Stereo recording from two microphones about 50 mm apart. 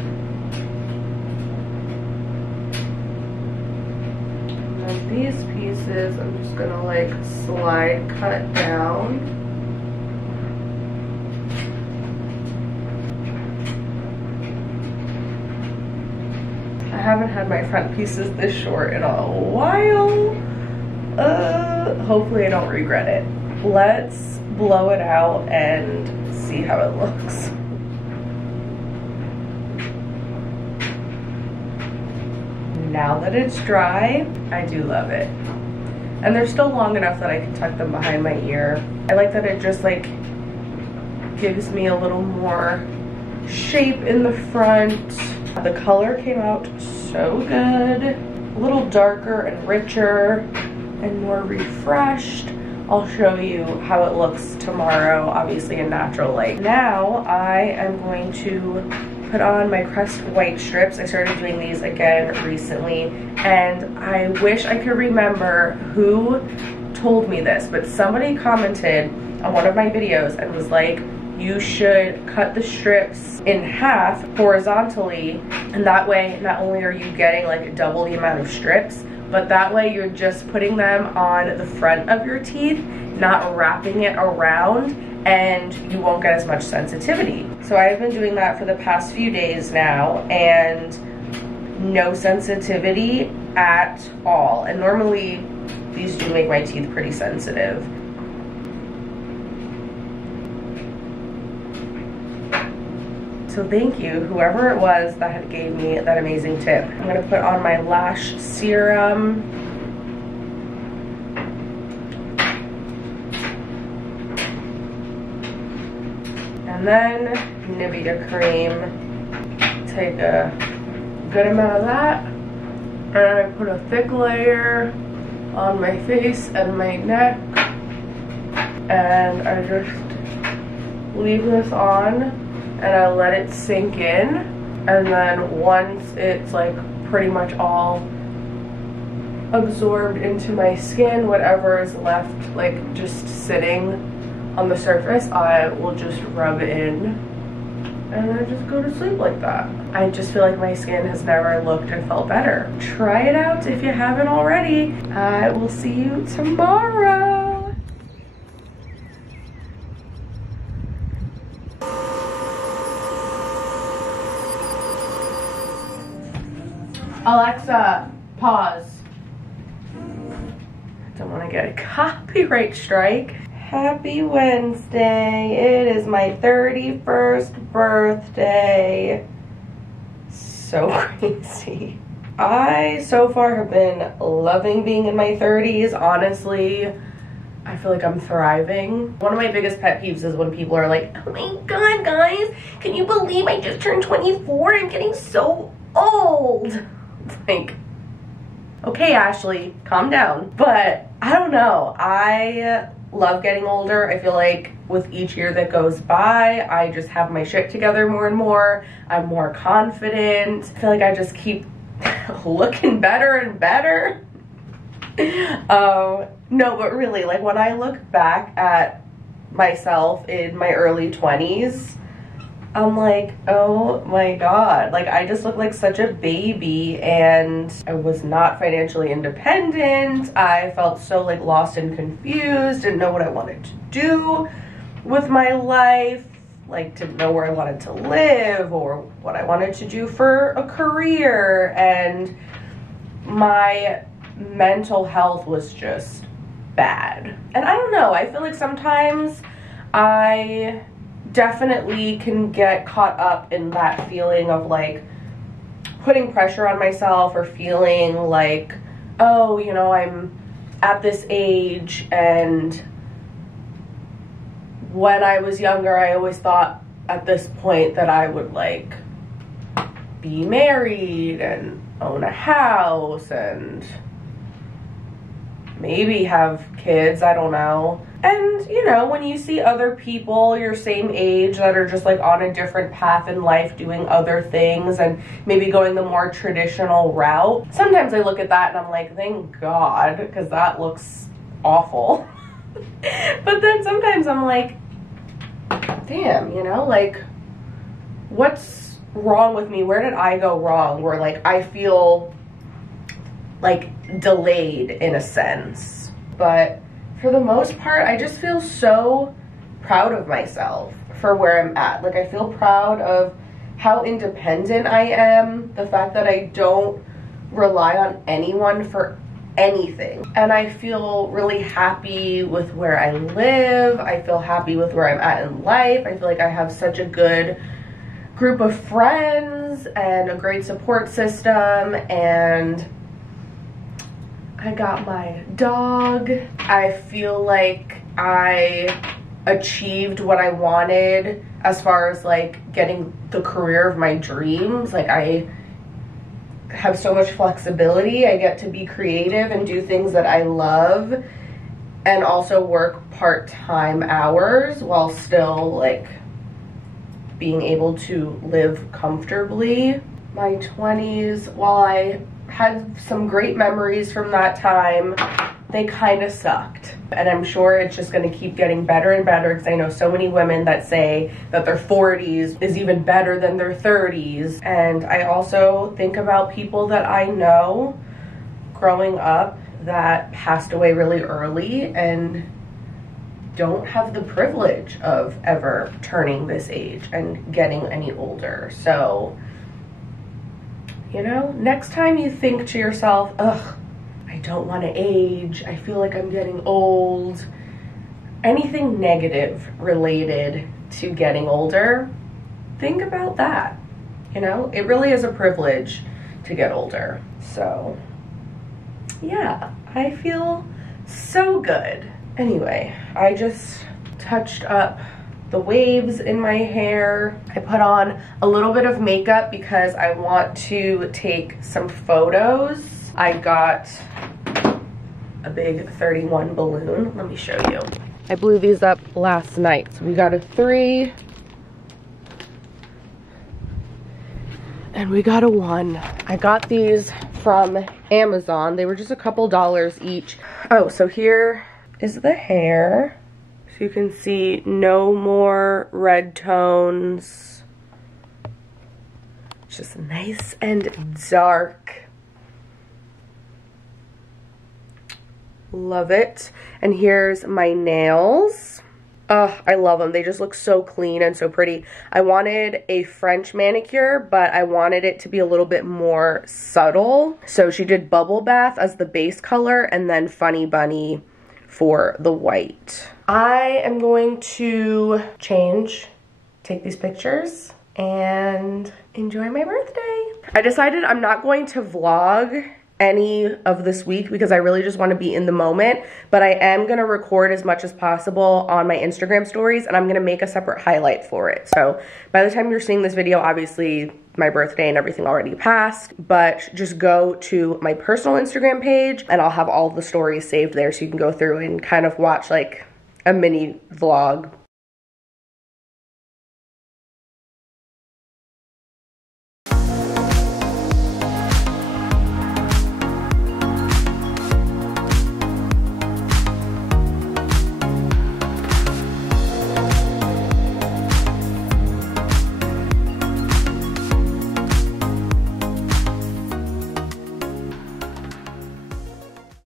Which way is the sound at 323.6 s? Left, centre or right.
Left.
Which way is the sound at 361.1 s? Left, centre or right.
Left.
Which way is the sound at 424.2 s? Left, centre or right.
Right.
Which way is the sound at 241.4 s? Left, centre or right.
Centre.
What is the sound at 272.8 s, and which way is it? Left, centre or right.
A woman's voice, right.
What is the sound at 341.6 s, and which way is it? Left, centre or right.
A woman's voice, right.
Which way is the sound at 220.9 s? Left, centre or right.
Left.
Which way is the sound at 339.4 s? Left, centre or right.
Left.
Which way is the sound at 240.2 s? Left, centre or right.
Centre.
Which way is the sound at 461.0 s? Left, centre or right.
Left.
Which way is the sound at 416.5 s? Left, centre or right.
Right.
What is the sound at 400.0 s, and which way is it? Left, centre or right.
A woman's voice, left.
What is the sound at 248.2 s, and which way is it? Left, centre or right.
Speech, right.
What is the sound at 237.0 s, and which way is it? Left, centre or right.
Speech, right.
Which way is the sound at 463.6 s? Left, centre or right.
Left.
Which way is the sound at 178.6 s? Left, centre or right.
Right.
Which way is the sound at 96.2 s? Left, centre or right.
Left.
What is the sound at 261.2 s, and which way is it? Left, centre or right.
Speech, left.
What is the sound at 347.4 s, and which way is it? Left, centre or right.
A woman's voice, right.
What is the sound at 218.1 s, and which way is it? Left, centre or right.
Speech, right.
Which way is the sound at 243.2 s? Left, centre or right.
Right.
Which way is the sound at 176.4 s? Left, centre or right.
Right.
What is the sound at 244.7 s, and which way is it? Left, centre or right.
Speech, right.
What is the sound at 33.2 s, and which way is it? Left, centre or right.
Speech, right.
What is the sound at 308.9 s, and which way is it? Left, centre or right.
Speech, right.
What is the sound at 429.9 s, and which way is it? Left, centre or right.
Speech, right.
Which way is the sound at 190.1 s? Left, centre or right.
Right.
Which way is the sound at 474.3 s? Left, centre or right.
Centre.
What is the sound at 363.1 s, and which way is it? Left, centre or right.
A woman's voice, centre.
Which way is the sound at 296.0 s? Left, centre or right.
Left.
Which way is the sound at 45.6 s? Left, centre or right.
Right.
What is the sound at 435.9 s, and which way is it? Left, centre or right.
Speech, right.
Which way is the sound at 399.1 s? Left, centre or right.
Right.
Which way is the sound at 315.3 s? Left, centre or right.
Left.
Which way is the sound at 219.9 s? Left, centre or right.
Right.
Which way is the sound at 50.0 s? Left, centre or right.
Centre.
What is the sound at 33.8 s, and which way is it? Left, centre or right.
A woman's voice, centre.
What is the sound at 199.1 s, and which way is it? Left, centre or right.
A woman's voice, centre.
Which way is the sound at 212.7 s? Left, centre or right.
Right.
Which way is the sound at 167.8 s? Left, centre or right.
Right.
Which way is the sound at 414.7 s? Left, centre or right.
Left.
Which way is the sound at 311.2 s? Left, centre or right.
Left.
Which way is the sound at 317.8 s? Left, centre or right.
Left.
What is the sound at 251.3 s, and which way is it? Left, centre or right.
A woman's voice, left.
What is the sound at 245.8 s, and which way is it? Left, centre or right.
Speech, centre.